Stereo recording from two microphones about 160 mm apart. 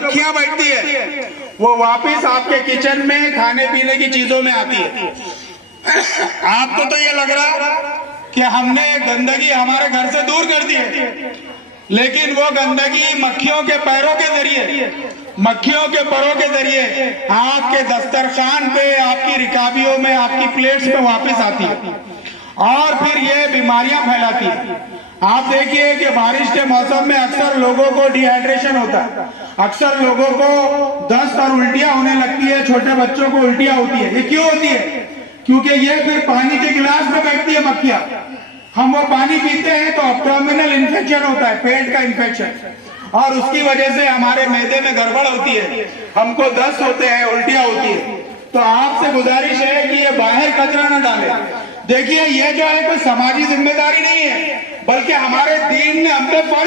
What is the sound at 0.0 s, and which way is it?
A man's voice, 20° right (ahead or behind).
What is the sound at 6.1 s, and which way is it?
A man's voice, 55° right (ahead or behind).